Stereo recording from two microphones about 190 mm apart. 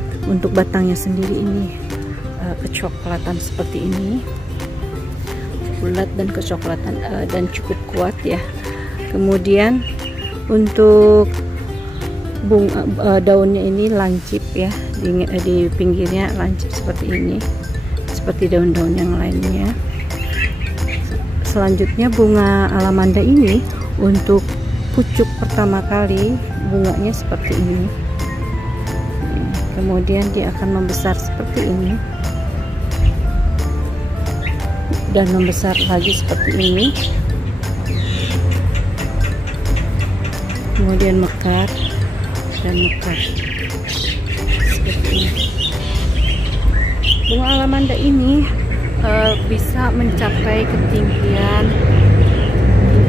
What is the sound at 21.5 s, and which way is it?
Speech, 15° right (ahead or behind).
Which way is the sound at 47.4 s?
15° right (ahead or behind).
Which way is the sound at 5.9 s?
Centre (ahead or behind).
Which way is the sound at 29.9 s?
15° right (ahead or behind).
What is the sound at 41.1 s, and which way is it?
Speech, 35° right (ahead or behind).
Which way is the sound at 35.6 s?
20° right (ahead or behind).